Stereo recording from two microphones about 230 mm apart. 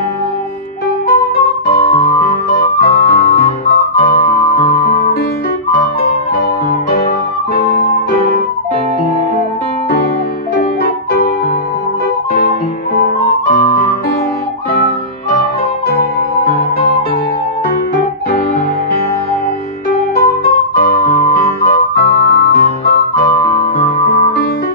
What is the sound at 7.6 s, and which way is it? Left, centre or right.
Music, left.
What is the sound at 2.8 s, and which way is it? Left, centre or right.
Music, left.